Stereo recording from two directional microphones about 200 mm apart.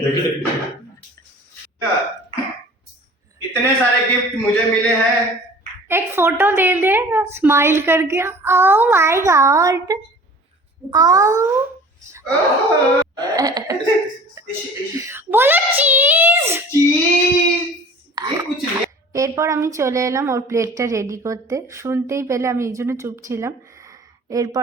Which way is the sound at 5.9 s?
10° right (ahead or behind).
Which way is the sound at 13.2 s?
20° right (ahead or behind).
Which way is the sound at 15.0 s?
10° right (ahead or behind).